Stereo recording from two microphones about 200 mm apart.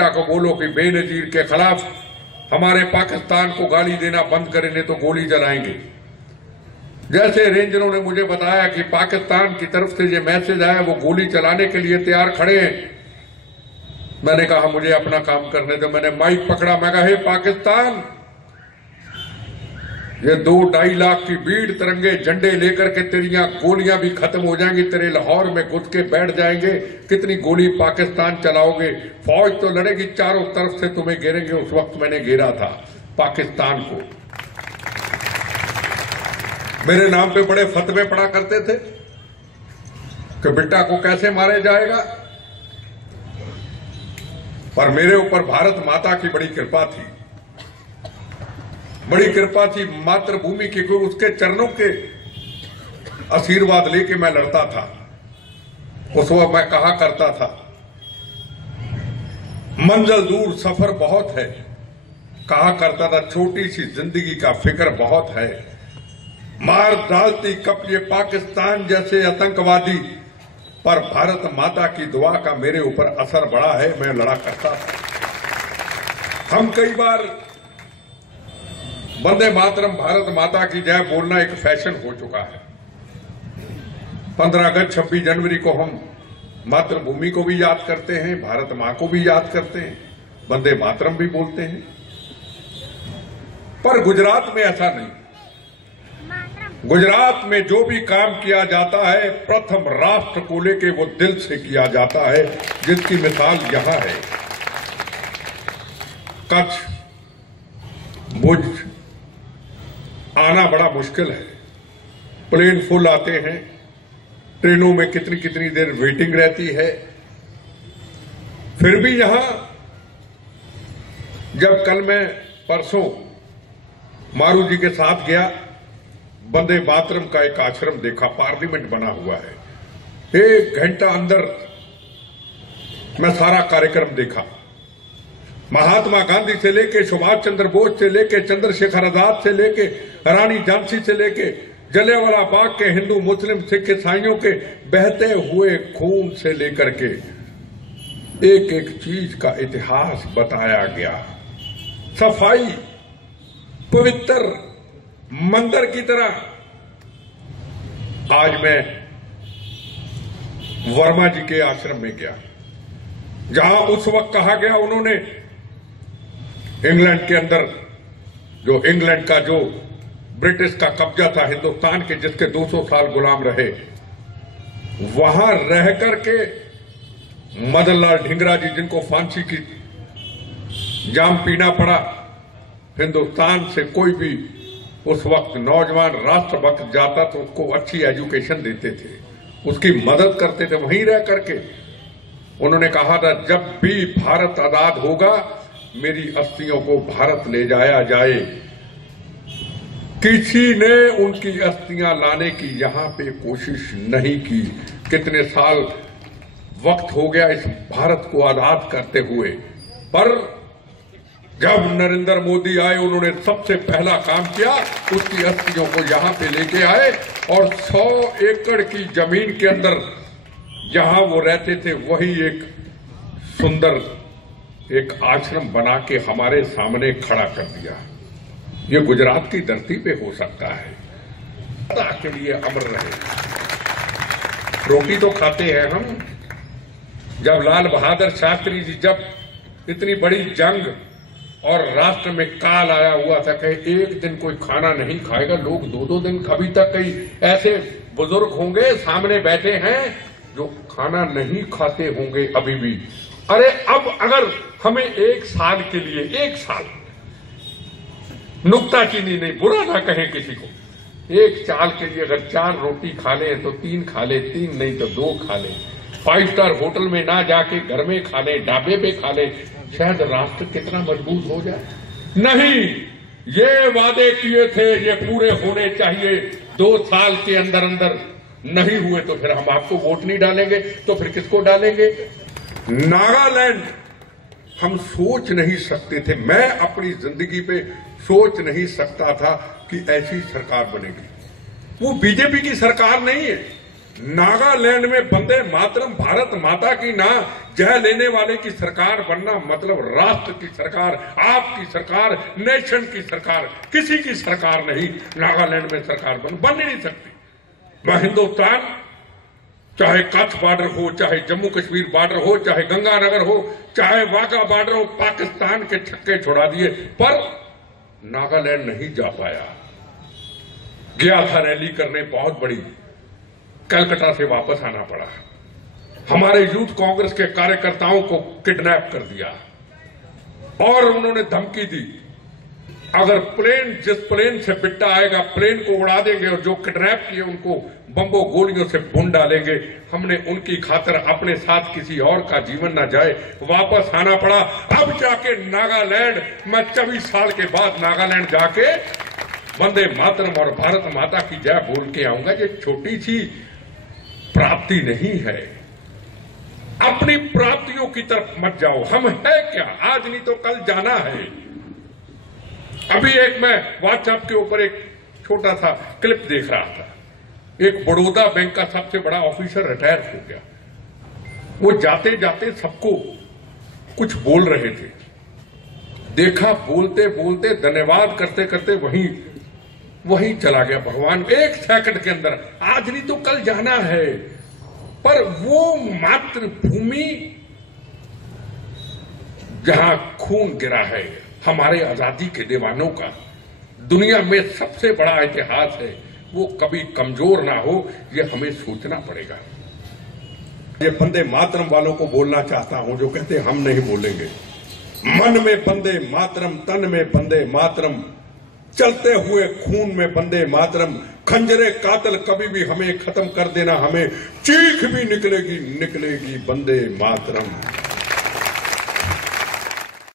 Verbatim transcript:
को बोलो कि बेनजीर के खिलाफ हमारे पाकिस्तान को गाली देना बंद करेंगे तो गोली जलाएंगे। जैसे रेंजरों ने मुझे बताया कि पाकिस्तान की तरफ से ये मैसेज आया, वो गोली चलाने के लिए तैयार खड़े हैं। मैंने कहा मुझे अपना काम करने दो। मैंने माइक पकड़ा, मैं कहा हे पाकिस्तान, ये दो ढाई लाख की भीड़ तिरंगे झंडे लेकर के तेरियां गोलियां भी खत्म हो जाएंगी, तेरे लाहौर में घुस के बैठ जाएंगे, कितनी गोली पाकिस्तान चलाओगे? फौज तो लड़ेगी, चारों तरफ से तुम्हें घेरेंगे। उस वक्त मैंने घेरा था पाकिस्तान को। मेरे नाम पे बड़े फतवे पड़ा करते थे कि बिट्टा को कैसे मारा जाएगा, पर मेरे ऊपर भारत माता की बड़ी कृपा थी, बड़ी कृपा थी मातृभूमि की। कोई उसके चरणों के आशीर्वाद लेके मैं लड़ता था। उस वक्त मैं कहा करता था, मंजिल दूर सफर बहुत है, कहा करता था छोटी सी जिंदगी का फिक्र बहुत है। मार डालती कब ये पाकिस्तान जैसे आतंकवादी, पर भारत माता की दुआ का मेरे ऊपर असर बड़ा है, मैं लड़ा करता था। हम कई बार वंदे मातरम भारत माता की जय बोलना एक फैशन हो चुका है। पंद्रह अगस्त छब्बीस जनवरी को हम मातृभूमि को भी याद करते हैं, भारत मां को भी याद करते हैं, वंदे मातरम भी बोलते हैं। पर गुजरात में ऐसा नहीं। गुजरात में जो भी काम किया जाता है प्रथम राष्ट्र को लेके वो दिल से किया जाता है, जिसकी मिसाल यहां है। कच्छ, भुज आना बड़ा मुश्किल है, प्लेन फुल आते हैं, ट्रेनों में कितनी कितनी देर वेटिंग रहती है। फिर भी यहां जब कल मैं परसों मारू जी के साथ गया, वंदे मातरम का एक आश्रम देखा, पार्लियामेंट बना हुआ है। एक घंटा अंदर मैं सारा कार्यक्रम देखा। महात्मा गांधी से लेके, सुभाष चंद्र बोस से लेके, चंद्रशेखर आजाद से लेके, रानी झांसी से लेके, जलियांवाला बाग के हिंदू मुस्लिम सिख ईसाइयों के बहते हुए खून से लेकर के एक एक चीज का इतिहास बताया गया। सफाई, पवित्र मंदिर की तरह। आज मैं वर्मा जी के आश्रम में गया, जहां उस वक्त कहा गया, उन्होंने इंग्लैंड के अंदर जो इंग्लैंड का जो ब्रिटिश का कब्जा था हिंदुस्तान के, जिसके दो सौ साल गुलाम रहे, वहां रह करके मदन लाल ढींगरा जी, जिनको फांसी की जाम पीना पड़ा, हिंदुस्तान से कोई भी उस वक्त नौजवान राष्ट्रभक्त जाता तो उसको अच्छी एजुकेशन देते थे, उसकी मदद करते थे। वहीं रह करके उन्होंने कहा था, जब भी भारत आजाद होगा मेरी अस्थियों को भारत ले जाया जाए। किसी ने उनकी अस्थियां लाने की यहां पे कोशिश नहीं की। कितने साल वक्त हो गया इस भारत को आजाद करते हुए, पर जब नरेंद्र मोदी आए उन्होंने सबसे पहला काम किया, उसकी अस्थियों को यहां पे लेके आए और सौ एकड़ की जमीन के अंदर जहां वो रहते थे वही एक सुंदर एक आश्रम बना के हमारे सामने खड़ा कर दिया। ये गुजरात की धरती पे हो सकता है। के लिए अमर रहे। रोटी तो खाते हैं हम। जब लाल बहादुर शास्त्री जी जब इतनी बड़ी जंग और राष्ट्र में काल आया हुआ था कि एक दिन कोई खाना नहीं खाएगा, लोग दो दो दिन, कभी तक कई ऐसे बुजुर्ग होंगे सामने बैठे हैं जो खाना नहीं खाते होंगे अभी भी। अरे अब अगर हमें एक साल के लिए, एक साल नुक्ताचीनी नहीं, बुरा ना कहें किसी को, एक साल के लिए अगर चार रोटी खा ले तो तीन खा ले, तीन नहीं तो दो खा ले, फाइव स्टार होटल में ना जाके घर में खा ले, ढाबे पे खा ले, शायद राष्ट्र कितना मजबूत हो जाए। नहीं, ये वादे किए थे, ये पूरे होने चाहिए दो साल के अंदर अंदर। नहीं हुए तो फिर हम आपको वोट नहीं डालेंगे, तो फिर किसको डालेंगे? नागालैंड हम सोच नहीं सकते थे, मैं अपनी जिंदगी पे सोच नहीं सकता था कि ऐसी सरकार बनेगी। वो बीजेपी की सरकार नहीं है। नागालैंड में वंदे मातरम, भारत माता की ना जय लेने वाले की सरकार बनना मतलब राष्ट्र की सरकार, आपकी सरकार, नेशन की सरकार, किसी की सरकार नहीं। नागालैंड में सरकार बन बन नहीं सकती। मैं हिंदुस्तान, चाहे कच्छ बॉर्डर हो, चाहे जम्मू कश्मीर बॉर्डर हो, चाहे गंगानगर हो, चाहे वाघा बॉर्डर हो, पाकिस्तान के छक्के छुड़ा दिए, पर नागालैंड नहीं जा पाया। गया था रैली करने, बहुत बड़ी, कलकत्ता से वापस आना पड़ा। हमारे यूथ कांग्रेस के कार्यकर्ताओं को किडनैप कर दिया और उन्होंने धमकी दी, अगर प्लेन, जिस प्लेन से बिट्टा आएगा प्लेन को उड़ा देंगे और जो किडनैप किए उनको बम्बो गोलियों से भून डालेंगे। हमने उनकी खातिर अपने साथ किसी और का जीवन न जाए, वापस आना पड़ा। अब जाके नागालैंड, मैं चौबीस साल के बाद नागालैंड जाके वंदे मातरम और भारत माता की जय बोल के आऊंगा। ये छोटी सी प्राप्ति नहीं है। अपनी प्राप्तियों की तरफ मत जाओ। हम है क्या, आज नहीं तो कल जाना है। अभी एक मैं व्हाट्सएप के ऊपर एक छोटा सा क्लिप देख रहा था। एक बड़ौदा बैंक का सबसे बड़ा ऑफिसर रिटायर हो गया। वो जाते जाते सबको कुछ बोल रहे थे, देखा बोलते बोलते धन्यवाद करते करते वहीं वहीं चला गया। भगवान, एक सेकंड के अंदर, आज नहीं तो कल जाना है। पर वो मातृभूमि जहां खून गिरा है हमारे आजादी के दीवानों का, दुनिया में सबसे बड़ा इतिहास है, वो कभी कमजोर ना हो, ये हमें सोचना पड़ेगा। ये वंदे मातरम वालों को बोलना चाहता हूं जो कहते हम नहीं बोलेंगे। मन में वंदे मातरम, तन में वंदे मातरम, चलते हुए खून में वंदे मातरम। खंजरे कातल कभी भी हमें खत्म कर देना, हमें चीख भी निकलेगी निकलेगी वंदे मातरम।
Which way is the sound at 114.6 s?
55° left (ahead or behind).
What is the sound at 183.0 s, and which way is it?
A man's voice, 60° left (ahead or behind).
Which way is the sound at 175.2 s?
60° left (ahead or behind).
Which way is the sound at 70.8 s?
55° left (ahead or behind).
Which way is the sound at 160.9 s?
60° left (ahead or behind).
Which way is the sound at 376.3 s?
50° left (ahead or behind).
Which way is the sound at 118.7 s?
60° left (ahead or behind).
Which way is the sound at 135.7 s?
60° left (ahead or behind).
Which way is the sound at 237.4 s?
60° left (ahead or behind).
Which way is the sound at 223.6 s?
60° left (ahead or behind).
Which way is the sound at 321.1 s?
50° left (ahead or behind).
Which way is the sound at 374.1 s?
50° left (ahead or behind).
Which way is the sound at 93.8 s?
55° left (ahead or behind).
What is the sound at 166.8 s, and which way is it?
A man's voice, 60° left (ahead or behind).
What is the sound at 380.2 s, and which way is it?
A man's voice, 55° left (ahead or behind).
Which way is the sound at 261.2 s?
15° right (ahead or behind).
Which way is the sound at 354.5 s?
55° left (ahead or behind).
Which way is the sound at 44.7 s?
55° left (ahead or behind).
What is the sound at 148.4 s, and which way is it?
A man's voice, 60° left (ahead or behind).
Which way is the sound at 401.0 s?
50° left (ahead or behind).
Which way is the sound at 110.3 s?
55° left (ahead or behind).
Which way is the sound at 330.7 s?
55° left (ahead or behind).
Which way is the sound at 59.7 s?
55° left (ahead or behind).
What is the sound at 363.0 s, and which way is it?
A man's voice, 55° left (ahead or behind).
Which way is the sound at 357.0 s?
55° left (ahead or behind).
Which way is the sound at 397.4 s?
55° left (ahead or behind).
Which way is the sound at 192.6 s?
55° left (ahead or behind).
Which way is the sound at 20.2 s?
55° left (ahead or behind).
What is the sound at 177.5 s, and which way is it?
A man's voice, 60° left (ahead or behind).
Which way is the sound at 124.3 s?
60° left (ahead or behind).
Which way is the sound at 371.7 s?
55° left (ahead or behind).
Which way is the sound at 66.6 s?
55° left (ahead or behind).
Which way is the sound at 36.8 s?
55° left (ahead or behind).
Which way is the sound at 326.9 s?
55° left (ahead or behind).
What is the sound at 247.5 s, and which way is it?
A man's voice, 40° left (ahead or behind).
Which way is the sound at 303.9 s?
50° left (ahead or behind).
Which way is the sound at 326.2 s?
55° left (ahead or behind).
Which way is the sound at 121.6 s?
60° left (ahead or behind).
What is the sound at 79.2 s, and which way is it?
A man's voice, 55° left (ahead or behind).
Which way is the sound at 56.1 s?
55° left (ahead or behind).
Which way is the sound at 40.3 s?
55° left (ahead or behind).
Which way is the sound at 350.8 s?
60° left (ahead or behind).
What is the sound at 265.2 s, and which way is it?
A man's voice, 20° right (ahead or behind).